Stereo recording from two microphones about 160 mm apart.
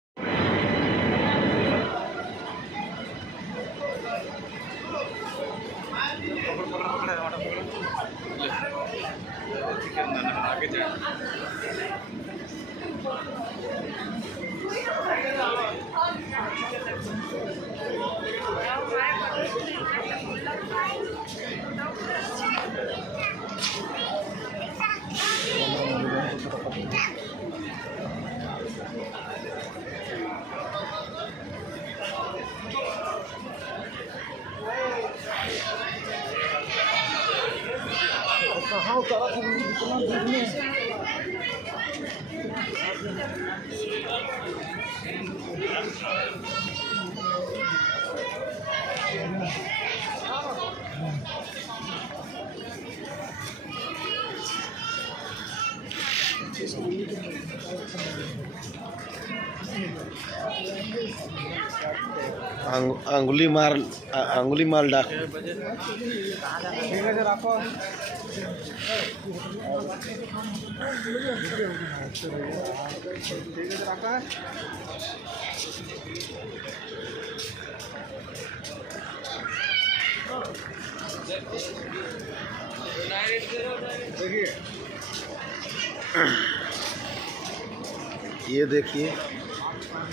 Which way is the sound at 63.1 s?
30° left (ahead or behind).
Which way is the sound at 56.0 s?
40° left (ahead or behind).